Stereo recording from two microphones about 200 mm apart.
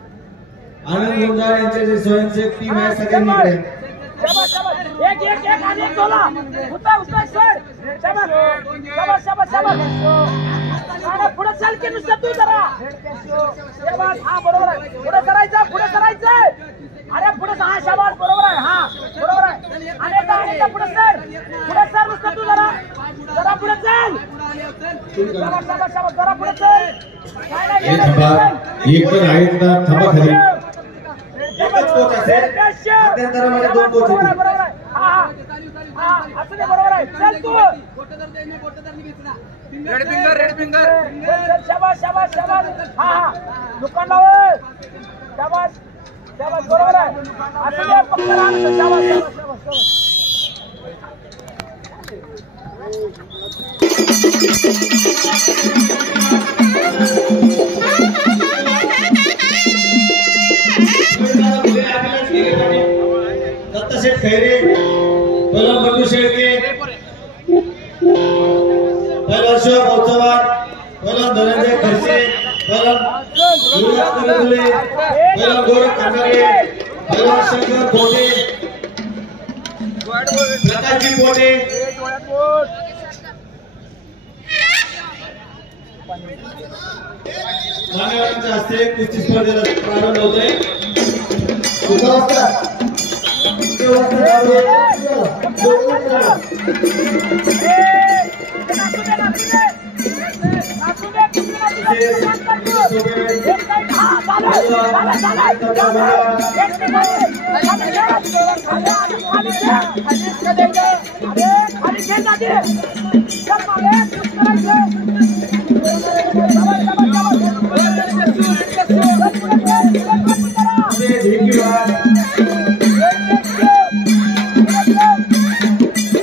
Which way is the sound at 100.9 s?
50° left (ahead or behind).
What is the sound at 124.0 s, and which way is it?
Music, 60° left (ahead or behind).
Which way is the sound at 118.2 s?
35° right (ahead or behind).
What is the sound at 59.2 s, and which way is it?
Music, 60° left (ahead or behind).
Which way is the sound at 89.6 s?
65° left (ahead or behind).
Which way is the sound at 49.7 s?
15° right (ahead or behind).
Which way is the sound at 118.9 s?
60° left (ahead or behind).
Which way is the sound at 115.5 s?
60° left (ahead or behind).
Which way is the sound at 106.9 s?
50° left (ahead or behind).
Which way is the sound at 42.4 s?
25° right (ahead or behind).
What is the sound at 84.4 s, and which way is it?
Hubbub, 60° left (ahead or behind).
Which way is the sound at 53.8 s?
55° left (ahead or behind).